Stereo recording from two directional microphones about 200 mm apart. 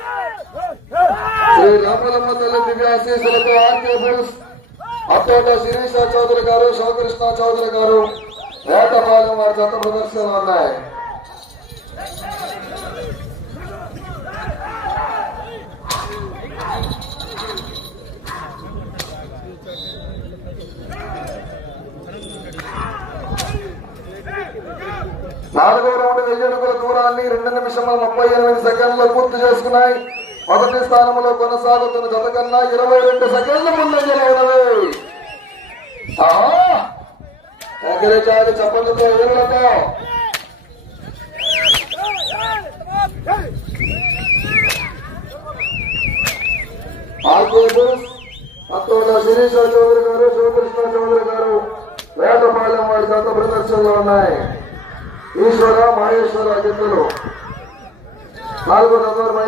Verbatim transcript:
శ్రీ రామలమ్మ తల్లి దివ్య ఆశీస్సులతో RK bulls Attota Sirisha Chowdary గారు, శివకృష్ణ చౌదరి గారు, వేటపాలెం వారి జత ప్రదర్శనలు ఉన్నాయి. నాలుగో రౌండ్ వెయ్యి అడుగుల దూరాన్ని రెండు నిమిషముల ముప్పై ఎనిమిది సెకండ్లు పూర్తి చేసుకున్నాయి. మొదటి స్థానంలో కొనసాగుతున్న జత కన్నా ఇరవై రెండు సెకండ్లు ముందంజలో ఉన్నది. ఎగరేచాలి చప్పట్లతో ఊరులతో. అత్తోట శిరీష చౌదరి గారు, శివకృష్ణ చౌదరి గారు, వేటపాలెం వారి జత ప్రదర్శనలో ఉన్నాయి. ఈశ్వర మహేశ్వర గిద్దలు నాలుగో నంబర్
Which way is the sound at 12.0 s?
Centre (ahead or behind).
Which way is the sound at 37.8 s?
30° left (ahead or behind).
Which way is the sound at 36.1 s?
25° left (ahead or behind).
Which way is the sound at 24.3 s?
Centre (ahead or behind).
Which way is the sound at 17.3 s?
5° left (ahead or behind).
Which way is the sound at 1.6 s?
55° left (ahead or behind).